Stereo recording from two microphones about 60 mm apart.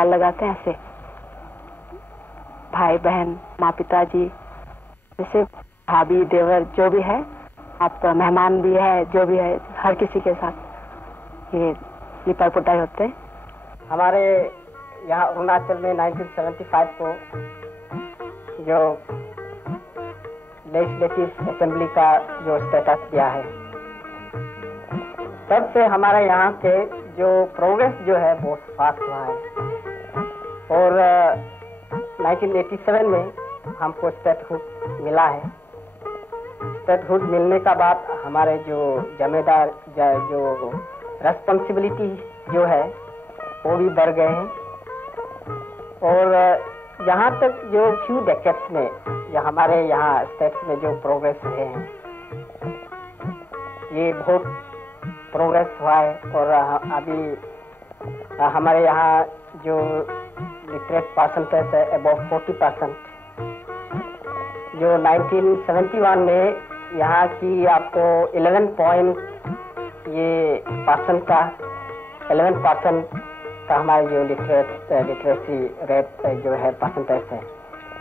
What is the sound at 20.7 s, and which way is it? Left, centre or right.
Speech, left.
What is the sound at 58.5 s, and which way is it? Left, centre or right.
Speech, left.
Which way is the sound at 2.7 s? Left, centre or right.
Left.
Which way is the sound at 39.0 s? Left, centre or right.
Left.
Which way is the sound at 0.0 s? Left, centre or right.
Left.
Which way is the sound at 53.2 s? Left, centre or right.
Left.